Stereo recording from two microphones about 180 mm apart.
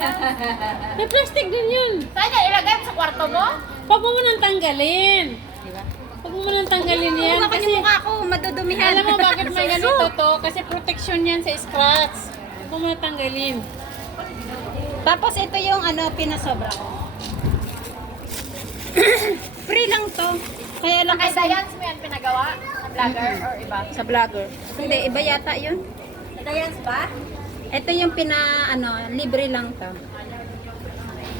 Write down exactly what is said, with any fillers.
May plastic din yun. Saan yan? Ilagay mo sa kwarto mo? Huwag mo munang tanggalin. Diba? Huwag mo munang tanggalin yan. Huwag kasi mukha ko, madudumihan. Alam mo bakit may ganito to? Kasi protection yan sa scratch. Huwag mo munang tanggalin. Tapos ito yung ano, pinasobra ko. Free lang to. Kaya lang kasi... Kay Dayans mo yan pinagawa? Sa vlogger or iba? Sa vlogger. Hindi, iba yata yun. Dayans ba? Ito yung pina, ano, libre lang to.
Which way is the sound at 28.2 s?
25° left (ahead or behind).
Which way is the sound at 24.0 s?
15° left (ahead or behind).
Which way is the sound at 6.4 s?
30° left (ahead or behind).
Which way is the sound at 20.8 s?
30° left (ahead or behind).